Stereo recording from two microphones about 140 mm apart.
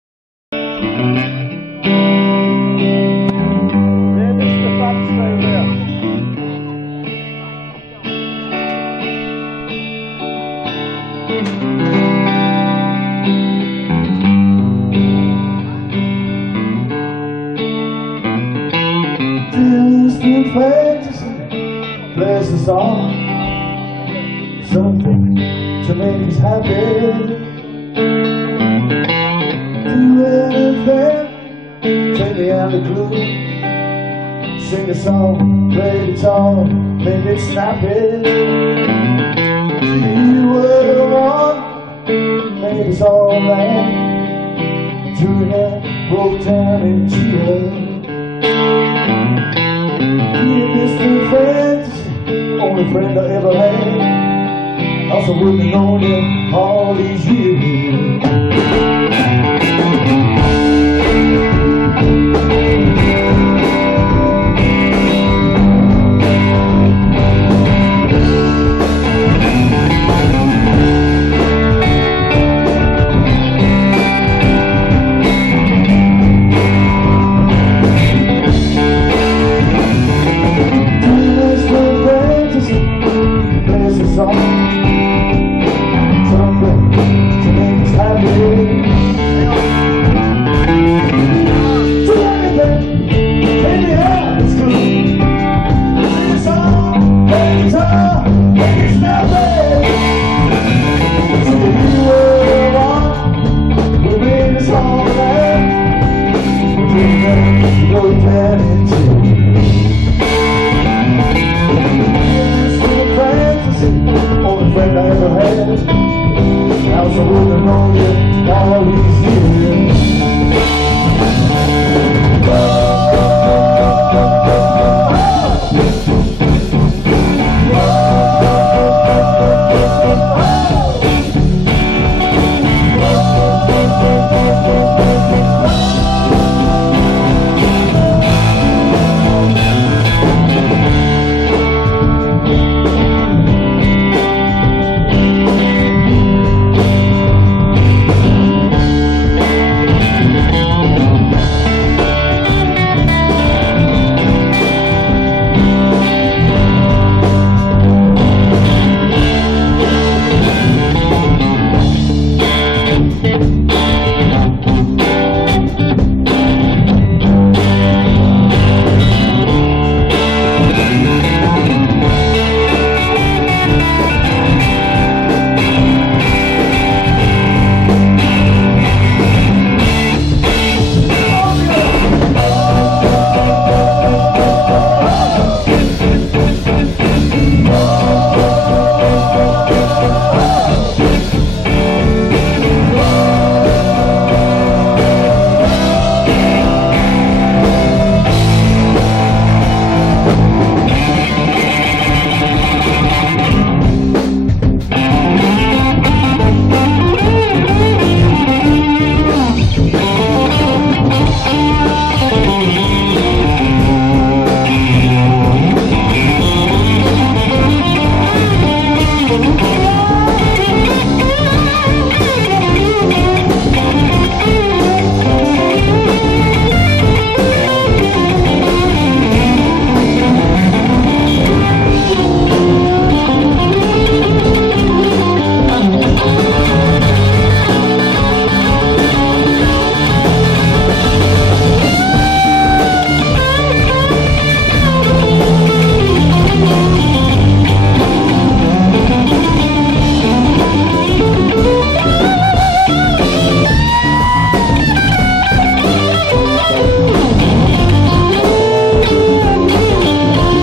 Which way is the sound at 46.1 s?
25° right (ahead or behind).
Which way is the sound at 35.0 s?
30° right (ahead or behind).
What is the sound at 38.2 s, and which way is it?
Music, 30° right (ahead or behind).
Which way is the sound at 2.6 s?
25° right (ahead or behind).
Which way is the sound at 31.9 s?
30° right (ahead or behind).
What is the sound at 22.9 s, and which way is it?
Music, 35° right (ahead or behind).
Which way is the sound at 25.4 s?
35° right (ahead or behind).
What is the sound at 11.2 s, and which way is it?
Music, 30° right (ahead or behind).